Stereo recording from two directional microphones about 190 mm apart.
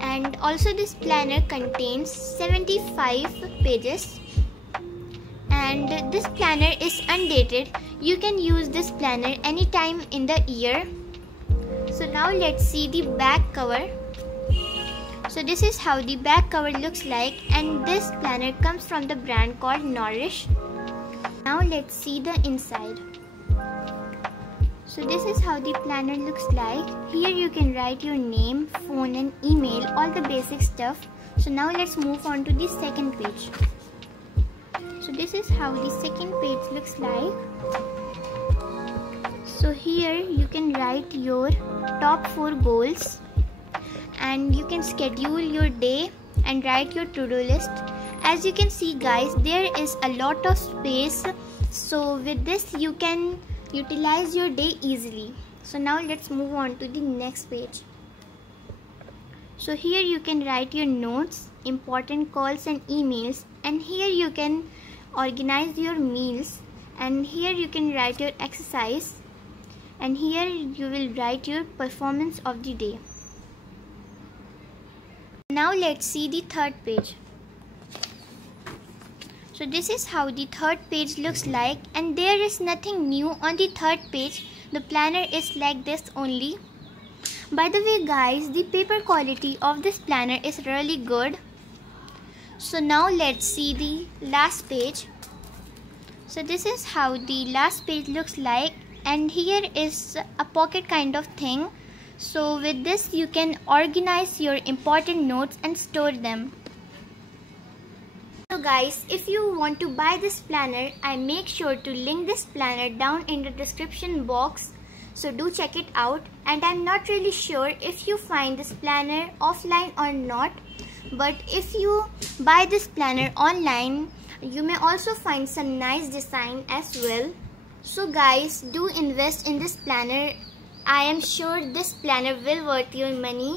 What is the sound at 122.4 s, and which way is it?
A woman's voice, centre (ahead or behind).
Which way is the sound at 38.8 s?
5° left (ahead or behind).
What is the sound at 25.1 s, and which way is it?
Speech, 5° left (ahead or behind).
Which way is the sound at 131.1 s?
20° left (ahead or behind).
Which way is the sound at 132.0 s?
5° left (ahead or behind).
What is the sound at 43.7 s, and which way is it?
Music, 5° left (ahead or behind).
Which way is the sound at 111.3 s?
5° right (ahead or behind).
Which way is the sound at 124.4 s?
10° right (ahead or behind).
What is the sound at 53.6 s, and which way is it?
Speech, 20° left (ahead or behind).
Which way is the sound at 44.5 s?
5° left (ahead or behind).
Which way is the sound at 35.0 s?
10° left (ahead or behind).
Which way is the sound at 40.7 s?
10° left (ahead or behind).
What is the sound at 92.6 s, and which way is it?
A woman's voice, centre (ahead or behind).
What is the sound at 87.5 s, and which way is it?
Speech, 10° right (ahead or behind).